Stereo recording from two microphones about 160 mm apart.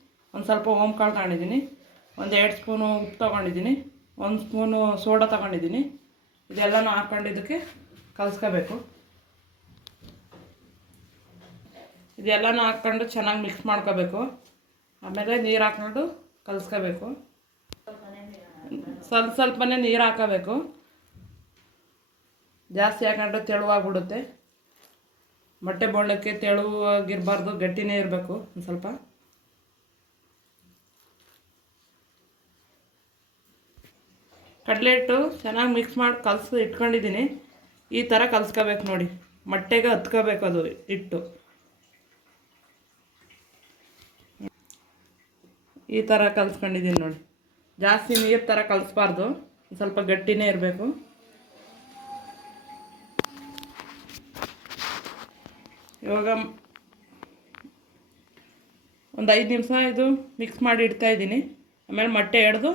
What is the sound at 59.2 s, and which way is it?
Speech, 55° right (ahead or behind).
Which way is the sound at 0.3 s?
35° right (ahead or behind).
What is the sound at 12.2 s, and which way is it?
Speech, 40° right (ahead or behind).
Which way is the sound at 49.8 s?
40° right (ahead or behind).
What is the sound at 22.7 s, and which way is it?
Speech, 25° right (ahead or behind).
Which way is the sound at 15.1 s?
35° right (ahead or behind).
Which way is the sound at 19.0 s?
40° right (ahead or behind).